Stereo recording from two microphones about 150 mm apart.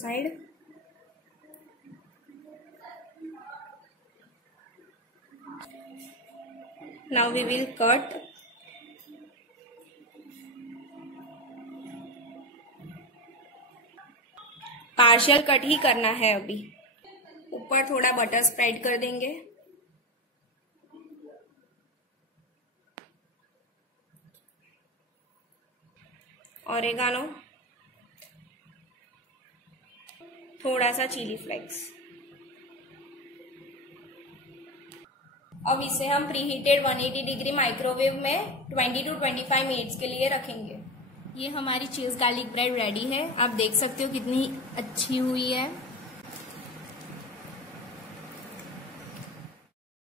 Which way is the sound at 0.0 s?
75° left (ahead or behind).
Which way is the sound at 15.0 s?
35° left (ahead or behind).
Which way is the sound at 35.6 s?
45° left (ahead or behind).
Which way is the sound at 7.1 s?
50° left (ahead or behind).